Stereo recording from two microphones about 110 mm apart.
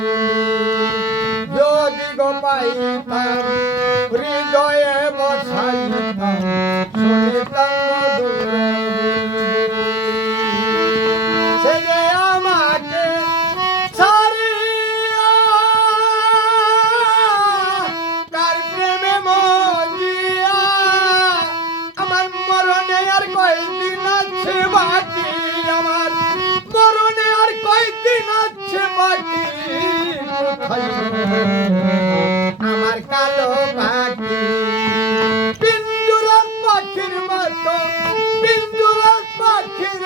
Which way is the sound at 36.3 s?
30° left (ahead or behind).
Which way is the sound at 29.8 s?
30° right (ahead or behind).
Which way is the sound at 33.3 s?
30° right (ahead or behind).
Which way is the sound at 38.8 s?
35° left (ahead or behind).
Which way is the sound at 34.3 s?
25° right (ahead or behind).